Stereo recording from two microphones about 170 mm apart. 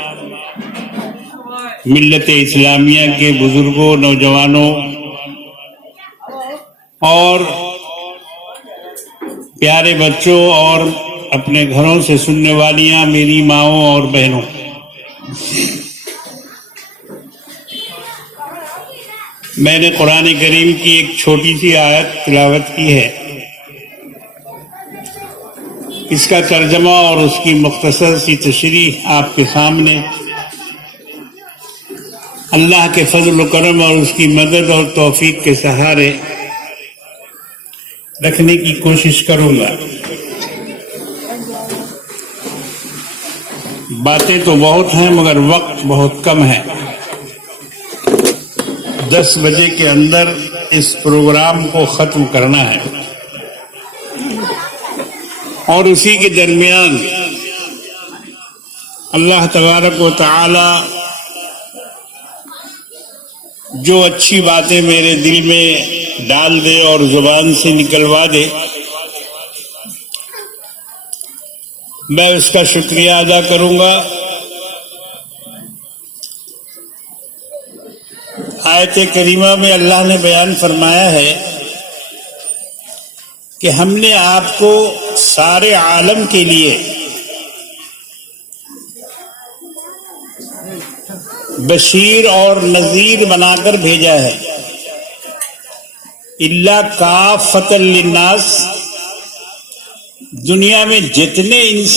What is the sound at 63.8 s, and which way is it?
A man's voice, 50° right (ahead or behind).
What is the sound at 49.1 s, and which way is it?
A man's voice, 30° right (ahead or behind).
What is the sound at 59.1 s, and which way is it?
A man's voice, 45° right (ahead or behind).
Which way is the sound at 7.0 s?
35° right (ahead or behind).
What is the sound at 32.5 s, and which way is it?
A man's voice, 40° right (ahead or behind).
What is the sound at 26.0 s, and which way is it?
A man's voice, 50° right (ahead or behind).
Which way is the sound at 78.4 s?
40° right (ahead or behind).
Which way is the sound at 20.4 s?
45° right (ahead or behind).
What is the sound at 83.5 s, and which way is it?
Speech, 45° right (ahead or behind).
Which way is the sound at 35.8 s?
65° right (ahead or behind).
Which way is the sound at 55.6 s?
35° right (ahead or behind).